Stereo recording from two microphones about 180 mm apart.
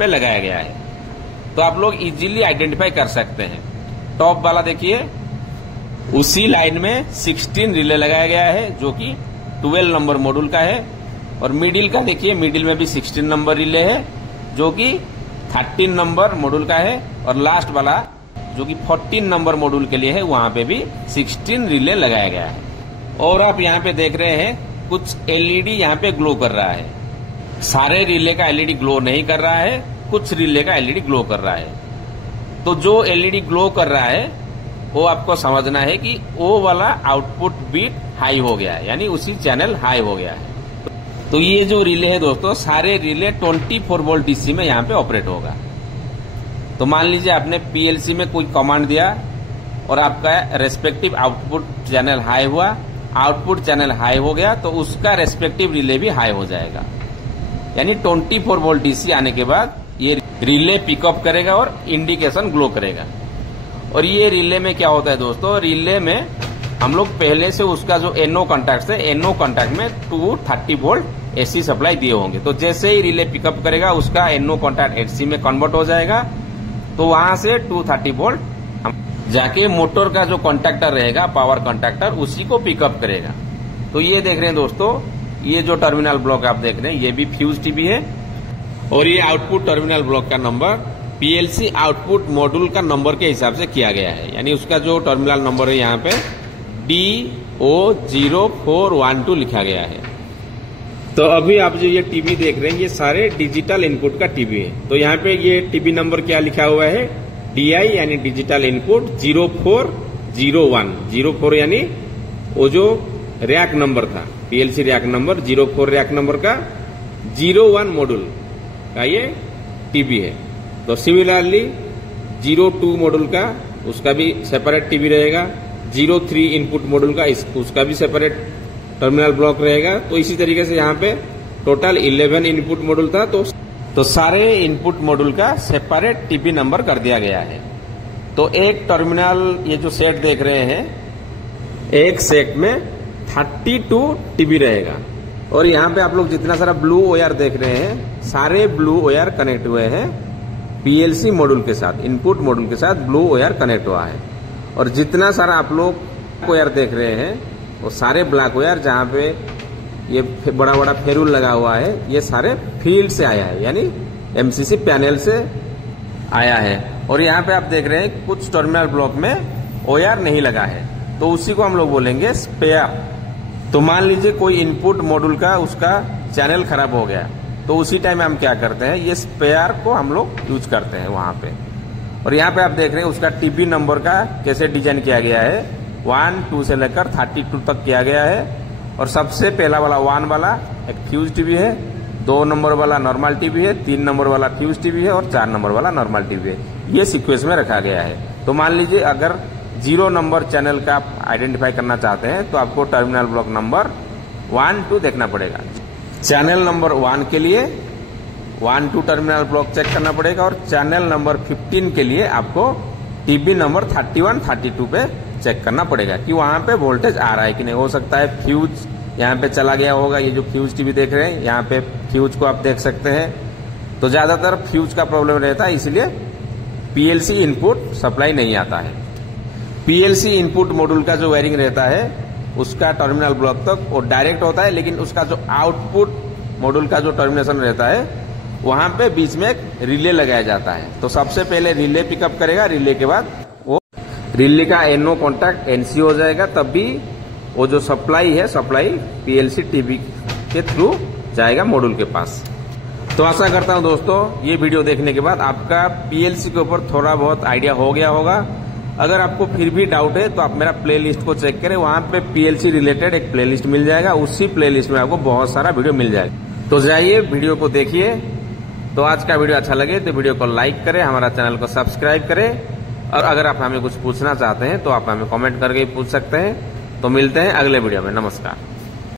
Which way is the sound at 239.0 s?
25° left (ahead or behind).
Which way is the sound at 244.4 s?
20° left (ahead or behind).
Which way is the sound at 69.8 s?
25° left (ahead or behind).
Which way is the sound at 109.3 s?
10° left (ahead or behind).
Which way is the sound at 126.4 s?
35° right (ahead or behind).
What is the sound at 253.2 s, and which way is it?
A man's voice, 30° left (ahead or behind).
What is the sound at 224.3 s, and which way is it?
A man's voice, 25° left (ahead or behind).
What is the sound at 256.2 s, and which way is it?
A man's voice, 35° left (ahead or behind).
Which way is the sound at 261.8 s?
30° left (ahead or behind).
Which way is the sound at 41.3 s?
35° left (ahead or behind).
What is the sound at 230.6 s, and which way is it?
A man's voice, 30° left (ahead or behind).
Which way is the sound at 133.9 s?
35° left (ahead or behind).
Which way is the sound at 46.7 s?
25° left (ahead or behind).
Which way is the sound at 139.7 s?
30° left (ahead or behind).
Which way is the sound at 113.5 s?
10° left (ahead or behind).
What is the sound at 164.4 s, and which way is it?
A man's voice, 30° left (ahead or behind).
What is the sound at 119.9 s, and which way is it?
A man's voice, 35° right (ahead or behind).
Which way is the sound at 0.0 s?
40° left (ahead or behind).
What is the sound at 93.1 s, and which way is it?
A man's voice, 35° left (ahead or behind).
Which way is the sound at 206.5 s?
20° left (ahead or behind).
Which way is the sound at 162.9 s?
30° left (ahead or behind).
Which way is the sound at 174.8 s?
25° left (ahead or behind).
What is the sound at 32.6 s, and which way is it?
A man's voice, 30° left (ahead or behind).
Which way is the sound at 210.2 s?
25° left (ahead or behind).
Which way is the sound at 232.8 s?
45° left (ahead or behind).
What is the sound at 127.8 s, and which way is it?
A man's voice, 35° right (ahead or behind).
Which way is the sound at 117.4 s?
10° left (ahead or behind).